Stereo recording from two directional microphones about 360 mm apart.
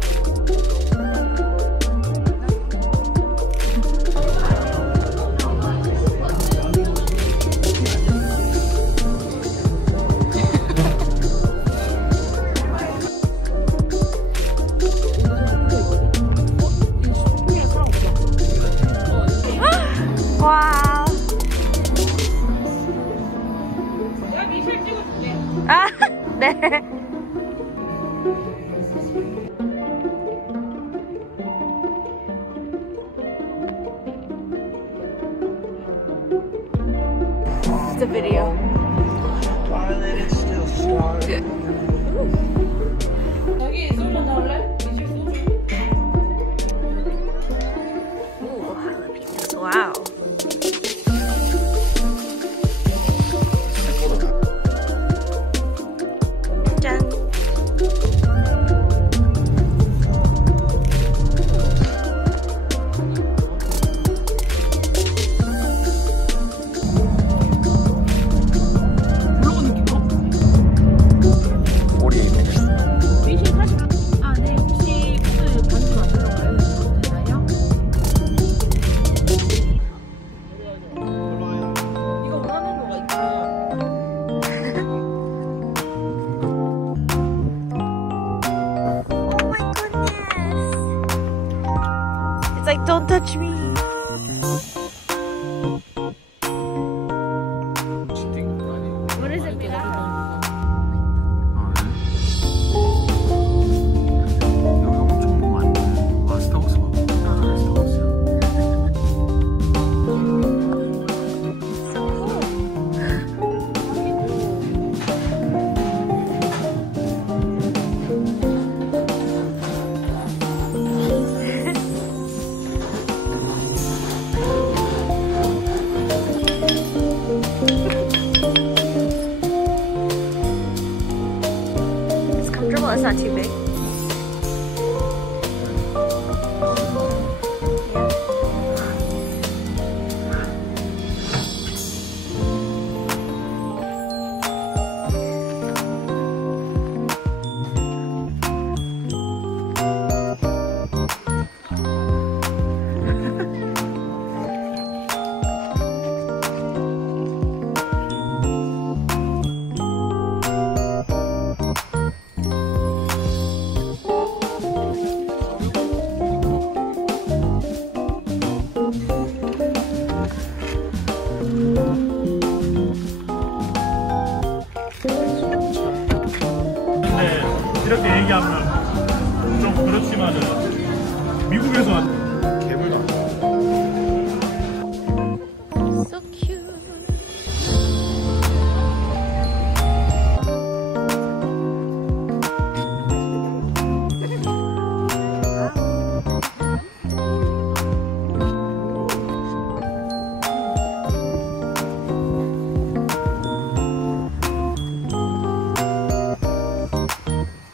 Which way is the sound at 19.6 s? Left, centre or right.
Centre.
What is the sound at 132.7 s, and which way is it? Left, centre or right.
Music, centre.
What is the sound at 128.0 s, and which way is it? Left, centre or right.
Music, left.